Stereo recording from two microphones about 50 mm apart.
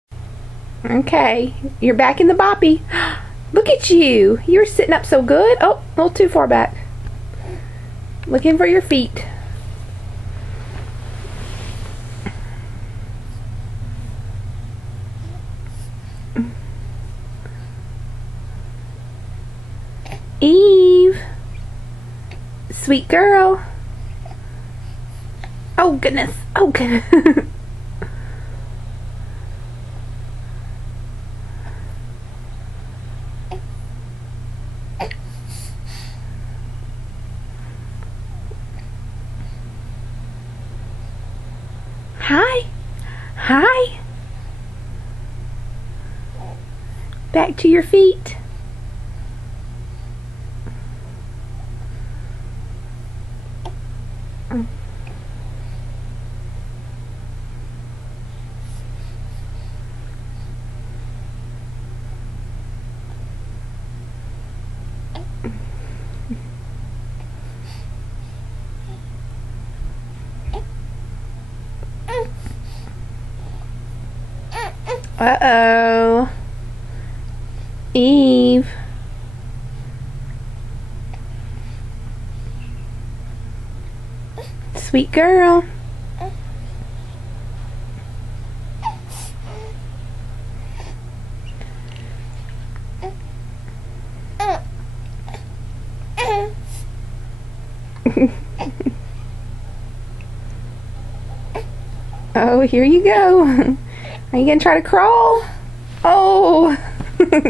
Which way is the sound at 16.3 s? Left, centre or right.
Left.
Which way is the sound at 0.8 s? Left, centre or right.
Left.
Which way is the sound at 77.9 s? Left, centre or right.
Left.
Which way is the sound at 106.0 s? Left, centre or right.
Left.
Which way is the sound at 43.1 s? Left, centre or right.
Left.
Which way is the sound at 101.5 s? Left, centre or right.
Centre.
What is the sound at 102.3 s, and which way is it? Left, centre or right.
A woman's voice, left.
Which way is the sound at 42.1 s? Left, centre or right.
Left.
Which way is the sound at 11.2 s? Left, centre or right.
Left.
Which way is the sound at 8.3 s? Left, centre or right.
Left.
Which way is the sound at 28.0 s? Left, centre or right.
Left.